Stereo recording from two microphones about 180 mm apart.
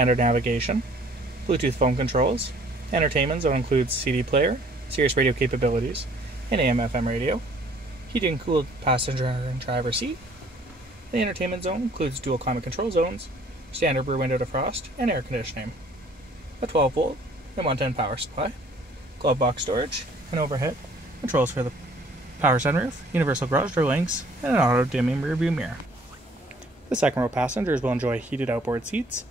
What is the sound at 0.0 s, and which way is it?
Speech, 45° right (ahead or behind).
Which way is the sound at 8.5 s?
25° right (ahead or behind).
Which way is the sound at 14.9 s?
55° right (ahead or behind).